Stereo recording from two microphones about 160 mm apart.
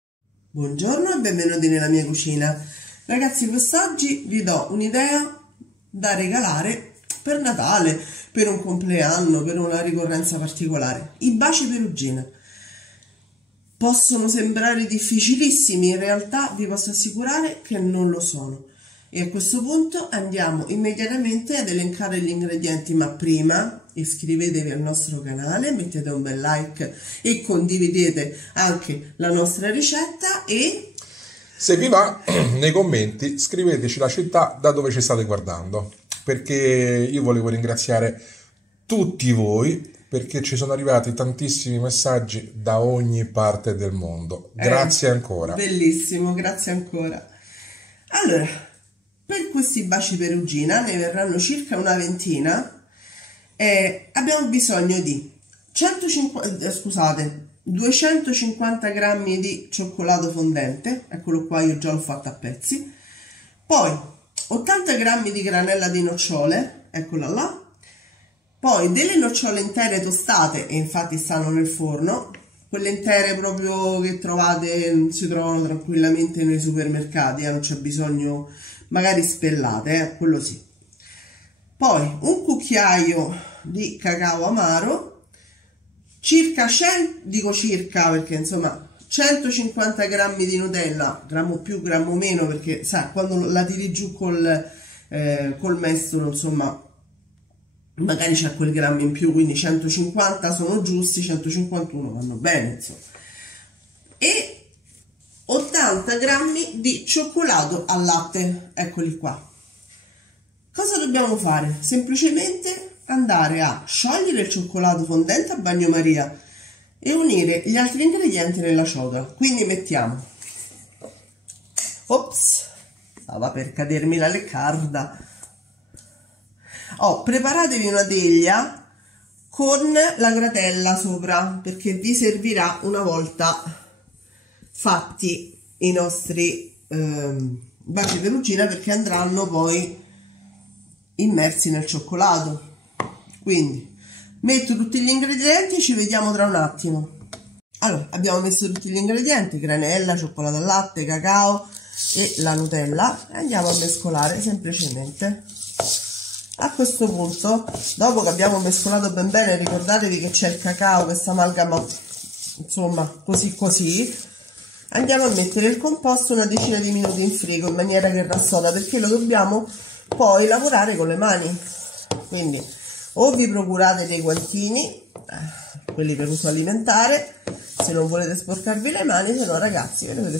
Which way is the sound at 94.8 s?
65° left (ahead or behind).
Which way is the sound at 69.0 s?
70° left (ahead or behind).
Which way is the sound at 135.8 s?
50° left (ahead or behind).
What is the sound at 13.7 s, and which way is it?
A woman's voice, 65° left (ahead or behind).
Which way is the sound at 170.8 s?
20° left (ahead or behind).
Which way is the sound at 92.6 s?
65° left (ahead or behind).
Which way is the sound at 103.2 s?
60° left (ahead or behind).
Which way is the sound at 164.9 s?
40° left (ahead or behind).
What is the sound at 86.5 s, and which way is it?
Speech, 65° left (ahead or behind).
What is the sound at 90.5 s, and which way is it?
Speech, 70° left (ahead or behind).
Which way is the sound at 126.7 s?
40° left (ahead or behind).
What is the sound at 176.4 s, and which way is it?
Speech, 35° left (ahead or behind).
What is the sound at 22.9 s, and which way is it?
A man's voice, 70° left (ahead or behind).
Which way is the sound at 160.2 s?
40° left (ahead or behind).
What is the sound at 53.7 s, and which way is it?
Speech, 60° left (ahead or behind).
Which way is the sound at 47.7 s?
60° left (ahead or behind).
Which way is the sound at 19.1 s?
65° left (ahead or behind).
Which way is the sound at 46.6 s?
70° left (ahead or behind).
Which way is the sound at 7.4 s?
70° left (ahead or behind).